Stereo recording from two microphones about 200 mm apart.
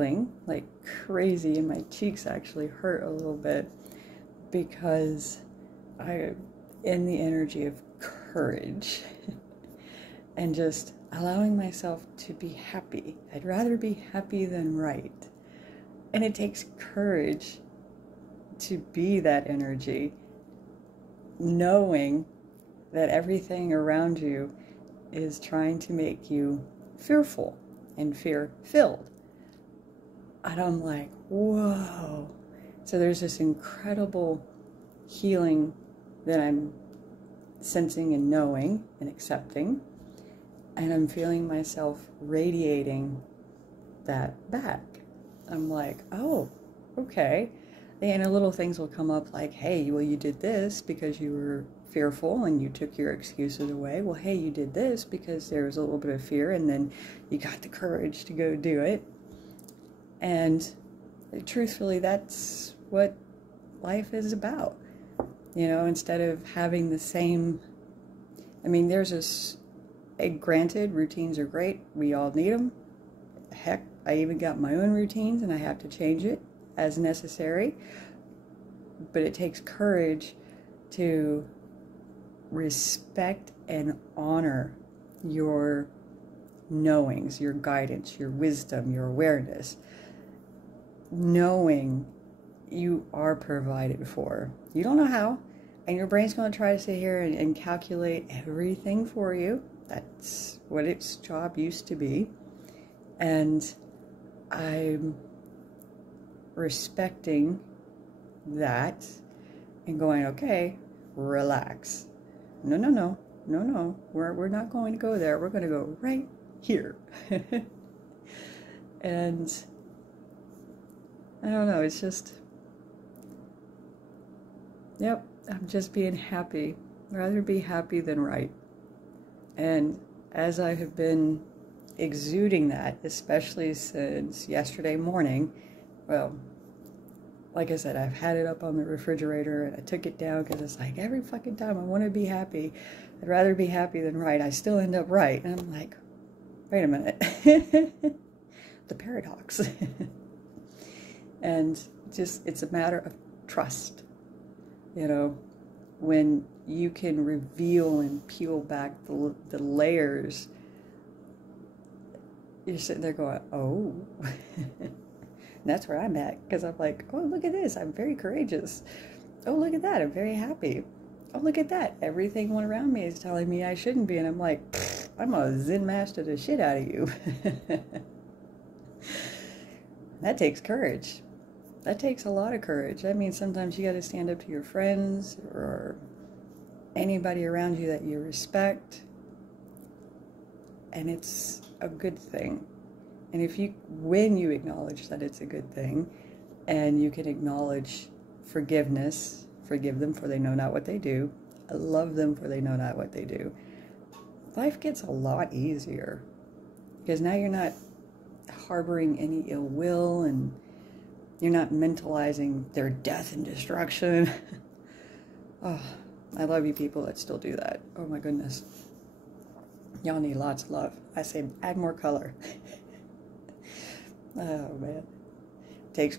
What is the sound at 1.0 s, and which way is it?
Speech, 20° left (ahead or behind).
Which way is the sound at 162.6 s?
20° left (ahead or behind).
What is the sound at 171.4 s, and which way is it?
A woman's voice, 20° left (ahead or behind).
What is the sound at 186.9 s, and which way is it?
Speech, 20° left (ahead or behind).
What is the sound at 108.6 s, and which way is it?
Speech, 20° left (ahead or behind).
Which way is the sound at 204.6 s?
20° left (ahead or behind).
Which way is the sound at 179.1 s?
15° left (ahead or behind).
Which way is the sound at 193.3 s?
20° left (ahead or behind).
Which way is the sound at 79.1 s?
20° left (ahead or behind).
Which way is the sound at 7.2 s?
20° left (ahead or behind).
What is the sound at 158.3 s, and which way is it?
Speech, 20° left (ahead or behind).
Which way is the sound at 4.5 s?
20° left (ahead or behind).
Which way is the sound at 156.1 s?
20° left (ahead or behind).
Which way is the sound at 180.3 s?
20° left (ahead or behind).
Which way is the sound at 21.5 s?
20° left (ahead or behind).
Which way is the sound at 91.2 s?
15° left (ahead or behind).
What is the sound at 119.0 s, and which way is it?
Speech, 20° left (ahead or behind).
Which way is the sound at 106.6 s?
20° left (ahead or behind).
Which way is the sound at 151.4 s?
20° left (ahead or behind).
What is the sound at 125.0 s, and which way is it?
Speech, 20° left (ahead or behind).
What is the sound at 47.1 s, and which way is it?
Speech, 20° left (ahead or behind).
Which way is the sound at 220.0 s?
20° left (ahead or behind).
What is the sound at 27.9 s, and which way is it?
A woman's voice, 20° left (ahead or behind).